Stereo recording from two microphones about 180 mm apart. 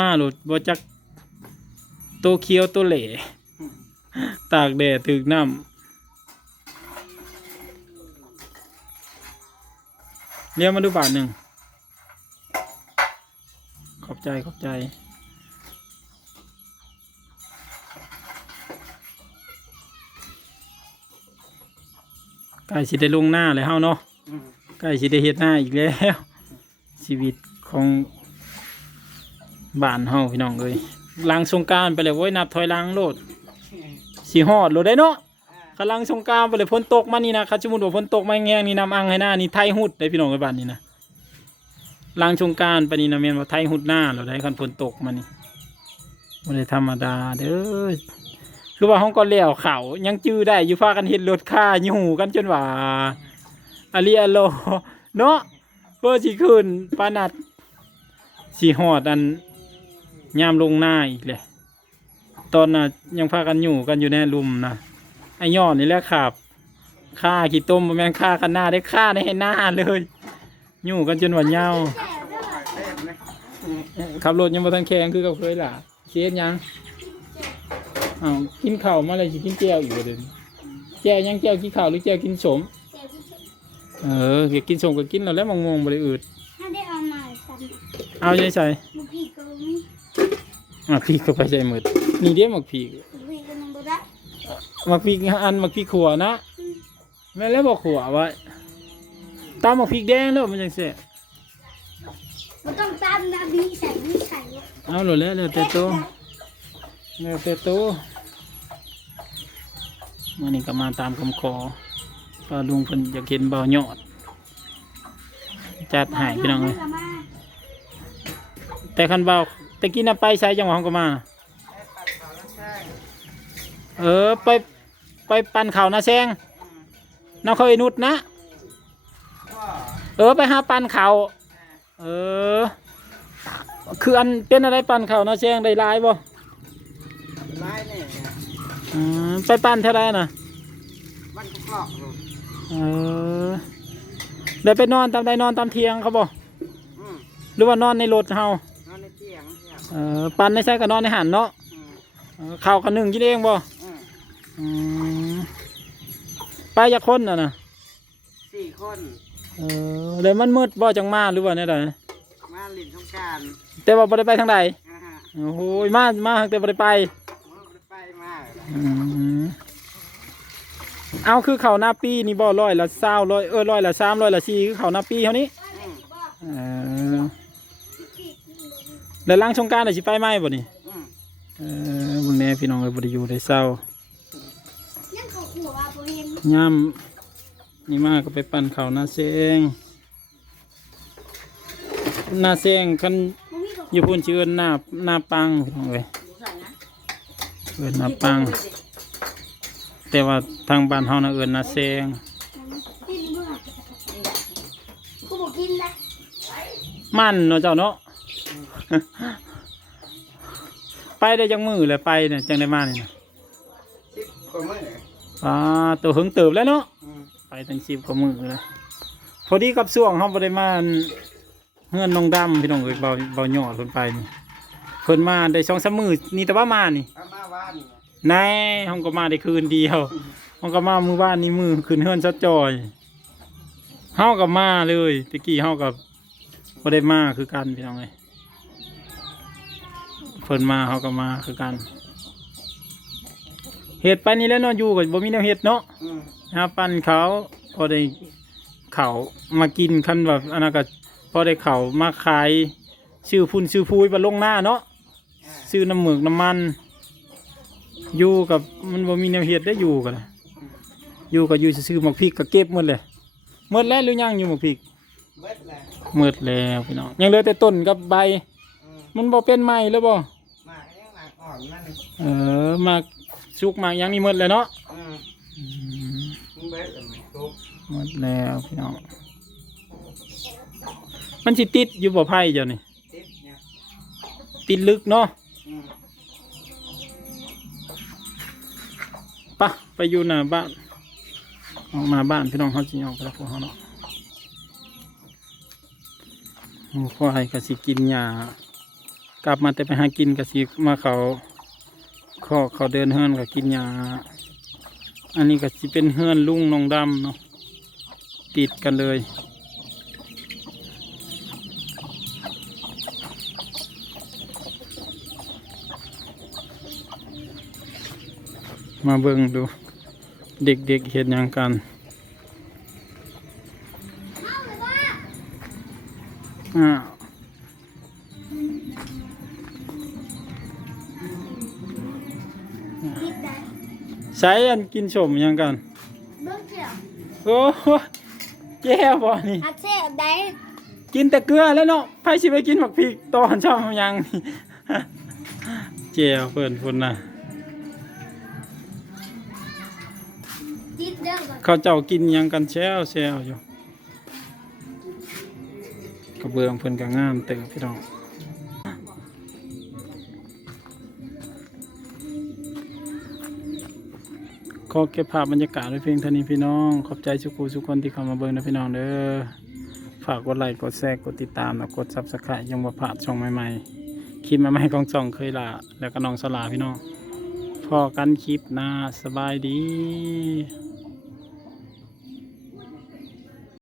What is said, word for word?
มาหลุดบ่จักโตเคี้ยวโตเหล่ตากแดดถึกน้ำเลี้ยงมาดูบาทหนึ่งขอบใจขอบใจใกล้สิได้ลงหน้าเลยเฮาเนาะใกล้สิได้เฮ็ดหน้าอีกแล้วชีวิตของบ้านเฮาพี่น้องเอ้ยหลังสงกรานต์ไปเลยโว้ยนับถอยหลังโลดสิฮอดโลดได้เนาะกำลังสงกรานต์ไปเลยฝนตกมานี่นะคันสมมุติว่าฝนตกมาแห้งนี่น้ำอังให้หน้านี่ไทยหุดได้พี่น้องเอ้ยบ้านนี้นะหลังสงกรานต์ไปนี่นะแม่นว่าไทยหุดหน้าโลดได้คันฝนตกมานี่บ่ได้ธรรมดาเด้อคือว่าห้องก็เลี้ยวเขายังจื้อได้อยู่พากันเห็นรถค่าอยู่หูกันจนว่าอาลีอาโลเนาะเพื่อสิขึ้นปานัดสิหอดอันยามลงหน้าอีกเลยตอนน่ะยังพากันอยู่กันอยู่ในลุมนะไอ้ยอดนี่แหละขับค่าขี้ต้มแม่งค่ากันหน้าได้ค่าได้ให้หน้าเลยอยู่กันจนว่าเน่าขับรถยังมาทันแข็งคือเขาเคยล่ะเชียนยังอ้าวกินข้าวมาเลยสิกินแก้วอยู่เดินแก้วยังแก้วกินข้าวหรือแก้วกินสมเอออยากกินสมก็กินแล้วแล้วมองมองบริอืดเอาใจใส่หมักพริกก็ไปใส่หมดนี่เดี๋ยวหมักพริกหมักพริกอันหมักพริกขัวนะแม่แล้วบอกขัวไว้ตามหมักพริกแดงแล้วมันจังเสียมันต้องตามนะบีใส่บีใส่เอาหมดแล้วแล้วแต่โตแล้วแต่โตวันนี้ก็มาตามคำขอป้าลุงเพิ่นอยากเห็นเบาหยอดจัดหายพี่น้องเลยแต่คันเบาแต่กินน้ำไปใช้จังหวะของก็มาเออไปไปปั่นเข่านาแซงน้าเคยนุดนะเออไปหาปั่นเข่าเออคืออันเป็นอะไรปั่นเข่านาแซงได้ลายบ่ลายเนี่ยอืมไปปั่นเท่าไรน่ะปั่นกรอกเออเดี๋ยวไปนอนตามใดนอนตามเทียงเขาบ่หรือว่านอนในรถเฮานอนในเทียงเออปั่นในใช่กับนอนในหันเนาะข้าวกันหนึ่งกินเองบ่ไปจากคนน่ะนะสี่คนเออเดี๋ยวมันมืดบ่จังมาหรือว่าเนี่ยใดมาหลินสงกรานต์แต่ว่าบ่ได้ไปทางใดโอ้โหมามาแต่บ่ได้ไปไปมาเอาคือเขาหน้าปีนี่บ่ร้อยละเศร้าร้อยเออร้อยละสามร้อยละสี่คือเขาหน้าปีเท่านี้เออแล้วล้างสงกรานต์ได้สิไปไหมบ่นี่เออเบิ่งแน่พี่น้องเอ้ยบ่ได้อยู่ได้เศร้าย่ำนี่มากก็ไปปั่นเขาหน้าเซงหน้าเซงคันอยู่พุ่นชื่อหน้าหน้าปังพี่น้องเอ้ยเอิ้นหน้าปังแต่ว่าทางบ้านเฮาน่ะเอิ้นหน้าเซงมันเนาะเจ้าเนาะ ไปได้จังมือเลยไปเนี่ยจังได้มาเนี่ยนะสิบกว่ามืออ่าตัวหึงเติบแล้วเนาะไปตั้งสิบกว่ามือเลยพอดีกับช่วงเขาไปได้มาเฮือนน้องดำพี่น้องเอ้ยเบาเบาหยอดคนไปนี่เพิ่นมาได้สองสามมือนี่แต่ว่ามานี่มาบ้านในห้องก็มาได้คืนเดียวห้องก็มามือบ้านนี่มือคืนเฮือนซะจอยเฮากับมาเลยตะกี้เฮากับบ่ได้มาคือกันพี่น้องเอ้ยเพิ่นมาเฮากับมาคือกันเฮ็ดไปนี่แล้วเนาะอยู่ก็บ่มีแนวเฮ็ดเนาะหาปั่นเขาพอได้เขามากินคันแบบอันนั้นก็พอได้เขามาขายชื่อพุ่นชื่อพูยมาลงหน้าเนาะซื้อน้ำหมึกน้ำมันอยู่กับมันบ่มีแนวเฮ็ดได้อยู่กันอยู่กับอยู่ซื้อหมกพริกก็เก็บหมดเลยหมดแล้วหรือยังอยู่หมกพริกหมดแล้วพี่น้องยังเหลือแต่ต้นกับใบมันบ่เป็นไม้แล้วบ่เออมากชุกมากยังนี่หมดเลยเนาะหมดแล้วพี่น้องมันสิติดอยู่บ่ไผ่เจ้านี่ติดลึกเนาะปะไปอยู่หน้าบ้านออกมาบ้านพี่น้องเขาจะออกไปแล้วพวกเขาเนาะหมูควายก็สิกินหญ้ากลับมาแต่ไปหากินก็สิมาเขาข้อเขาเดินเฮือนก็กินหญ้าอันนี้ก็สิเป็นเฮือนลุงน้องดำเนาะติดกันเลยมาเบิ่งดูเด็กๆเห็นยังกันอ่าใช้อันกินสมยังกันโอ้โหแย่บ่นี่กินแต่เกลือแล้วเนาะไผสิไปกินหมักพริกตอนช่องยังนี่แย่เพิ่นพุ่นน่ะเขาเจ้ากินยังกันแช่วแช่วอยู่กระเบื้องเพิ่นก็งามเติบพี่น้องขอเก็บภาพบรรยากาศไว้เพียงเท่านี้พี่น้องขอบใจทุกคนทุกคนที่เข้ามาเบิ่งนะพี่น้องเด้อฝากกดไลค์กดแชร์กดติดตามและกดซับสไครต์ยังบ่พลาดช่องใหม่ๆคลิปใหม่ๆของช่องเคยล่ะแล้วก็น้องสลาพี่น้องพอกันคลิปหน้าสบายดี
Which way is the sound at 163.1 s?
5° left (ahead or behind).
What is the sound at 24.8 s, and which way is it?
Speech, centre (ahead or behind).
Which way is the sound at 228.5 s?
Centre (ahead or behind).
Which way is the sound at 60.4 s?
5° left (ahead or behind).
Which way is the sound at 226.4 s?
20° right (ahead or behind).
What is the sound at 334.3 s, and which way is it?
Speech, centre (ahead or behind).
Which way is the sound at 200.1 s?
5° left (ahead or behind).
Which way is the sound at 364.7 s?
Centre (ahead or behind).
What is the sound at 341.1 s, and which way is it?
Speech, 5° left (ahead or behind).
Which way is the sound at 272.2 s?
35° left (ahead or behind).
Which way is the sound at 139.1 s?
5° left (ahead or behind).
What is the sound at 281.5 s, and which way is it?
Speech, 5° right (ahead or behind).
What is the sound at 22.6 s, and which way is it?
Speech, centre (ahead or behind).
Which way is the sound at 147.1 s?
5° left (ahead or behind).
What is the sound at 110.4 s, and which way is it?
Speech, centre (ahead or behind).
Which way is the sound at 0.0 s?
Centre (ahead or behind).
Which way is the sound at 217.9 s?
10° right (ahead or behind).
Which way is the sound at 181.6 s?
5° left (ahead or behind).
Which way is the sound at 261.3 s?
15° left (ahead or behind).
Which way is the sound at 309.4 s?
50° left (ahead or behind).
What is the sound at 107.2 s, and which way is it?
Speech, 30° left (ahead or behind).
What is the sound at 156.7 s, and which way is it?
Speech, 5° left (ahead or behind).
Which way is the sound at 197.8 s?
10° left (ahead or behind).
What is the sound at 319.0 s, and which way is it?
Speech, 5° left (ahead or behind).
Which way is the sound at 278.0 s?
20° left (ahead or behind).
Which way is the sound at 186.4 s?
25° left (ahead or behind).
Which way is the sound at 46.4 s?
10° left (ahead or behind).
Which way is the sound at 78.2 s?
35° left (ahead or behind).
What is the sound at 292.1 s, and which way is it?
Speech, 10° left (ahead or behind).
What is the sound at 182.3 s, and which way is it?
Speech, 10° left (ahead or behind).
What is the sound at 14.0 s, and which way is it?
Speech, 5° right (ahead or behind).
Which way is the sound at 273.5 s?
5° left (ahead or behind).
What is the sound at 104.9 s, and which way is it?
Speech, 30° left (ahead or behind).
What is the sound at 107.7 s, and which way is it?
Speech, 20° left (ahead or behind).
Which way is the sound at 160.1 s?
20° right (ahead or behind).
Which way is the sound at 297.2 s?
10° left (ahead or behind).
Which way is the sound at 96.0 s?
30° left (ahead or behind).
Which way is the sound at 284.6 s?
Centre (ahead or behind).